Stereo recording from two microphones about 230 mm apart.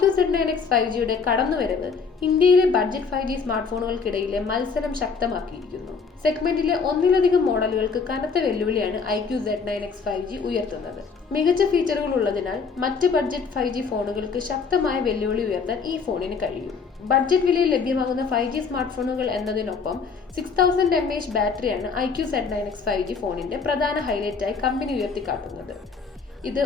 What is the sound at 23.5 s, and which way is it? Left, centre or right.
A woman's voice, right.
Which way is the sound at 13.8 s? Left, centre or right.
Right.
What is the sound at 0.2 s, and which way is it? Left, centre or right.
A woman's voice, right.